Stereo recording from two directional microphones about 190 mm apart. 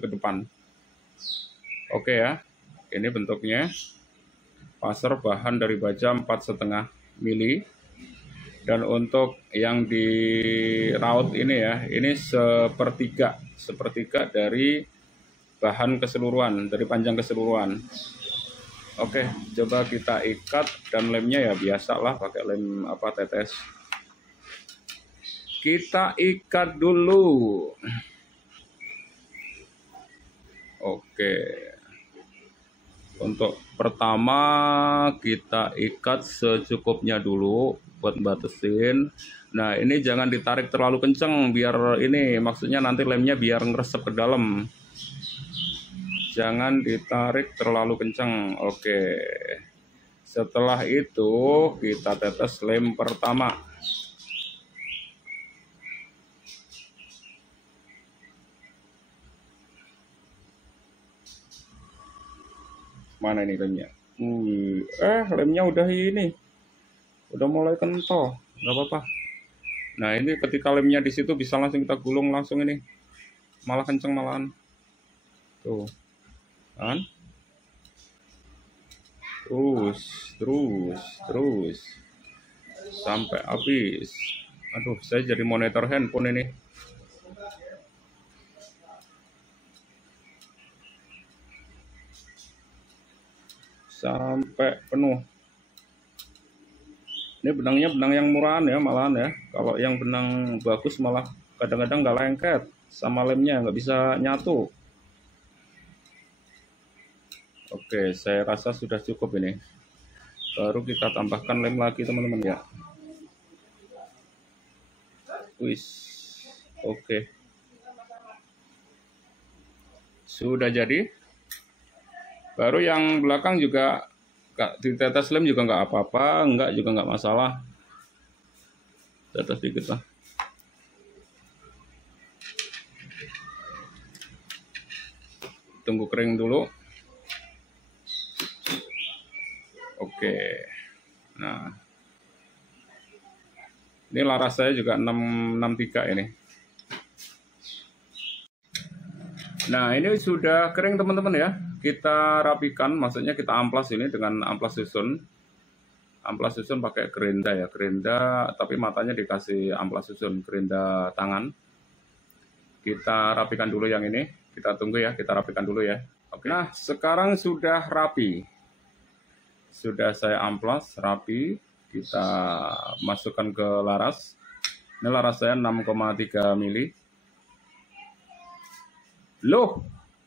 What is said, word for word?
ke depan. Oke ya, ini bentuknya. Passer bahan dari baja empat koma lima mili. Dan untuk yang di raut ini ya, ini sepertiga, sepertiga dari bahan keseluruhan, dari panjang keseluruhan. Oke, coba kita ikat, dan lemnya ya biasalah pakai lem apa tetes. Kita ikat dulu. Oke. Untuk pertama kita ikat secukupnya dulu buat batasin. Nah, ini jangan ditarik terlalu kenceng biar ini, maksudnya nanti lemnya biar ngeresep ke dalam. Jangan ditarik terlalu kenceng. Oke. Setelah itu kita tetes lem pertama. Mana ini lemnya? Wih, eh lemnya udah ini, udah mulai kental, nggak apa-apa. Nah ini ketika lemnya di situ bisa langsung kita gulung langsung ini, malah kenceng malahan. Tuh, kan? Terus, terus, terus, sampai habis. Aduh, saya jadi monitor handphone ini. Sampai penuh. Ini benangnya benang yang murahan ya malahan ya. Kalau yang benang bagus malah kadang-kadang nggak lengket sama lemnya, nggak bisa nyatu. Oke, saya rasa sudah cukup ini. Baru kita tambahkan lem lagi teman-teman ya. Wis, oke. Sudah jadi. Baru yang belakang juga ditetes lem juga nggak apa-apa, enggak juga nggak masalah. Tetes dikit lah. Tunggu kering dulu. Oke. Nah, ini laras saya juga enam enam tiga ini. Nah, ini sudah kering teman-teman ya. Kita rapikan, maksudnya kita amplas ini dengan amplas susun. Amplas susun pakai gerinda ya, gerinda tapi matanya dikasih amplas susun, gerinda tangan. Kita rapikan dulu yang ini, kita tunggu ya, kita rapikan dulu ya. Oke. Nah, sekarang sudah rapi. Sudah saya amplas rapi, kita masukkan ke laras. Ini laras saya enam koma tiga mili. Loh,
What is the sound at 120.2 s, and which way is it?
Speech, 5° right (ahead or behind).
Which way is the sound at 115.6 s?
15° right (ahead or behind).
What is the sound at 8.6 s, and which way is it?
Speech, 10° left (ahead or behind).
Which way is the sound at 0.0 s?
10° left (ahead or behind).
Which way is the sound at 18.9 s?
15° left (ahead or behind).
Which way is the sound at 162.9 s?
15° left (ahead or behind).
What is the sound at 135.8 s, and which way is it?
A man's voice, 10° left (ahead or behind).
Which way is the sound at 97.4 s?
15° right (ahead or behind).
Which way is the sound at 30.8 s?
10° left (ahead or behind).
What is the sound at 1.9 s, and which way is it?
Speech, 10° left (ahead or behind).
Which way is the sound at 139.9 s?
10° left (ahead or behind).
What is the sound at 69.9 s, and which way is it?
Speech, 5° left (ahead or behind).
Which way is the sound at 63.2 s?
15° right (ahead or behind).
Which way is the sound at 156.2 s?
10° left (ahead or behind).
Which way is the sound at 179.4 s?
15° left (ahead or behind).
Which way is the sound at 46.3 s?
10° left (ahead or behind).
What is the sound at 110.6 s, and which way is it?
Speech, 5° left (ahead or behind).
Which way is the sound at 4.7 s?
10° left (ahead or behind).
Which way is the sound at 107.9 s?
Centre (ahead or behind).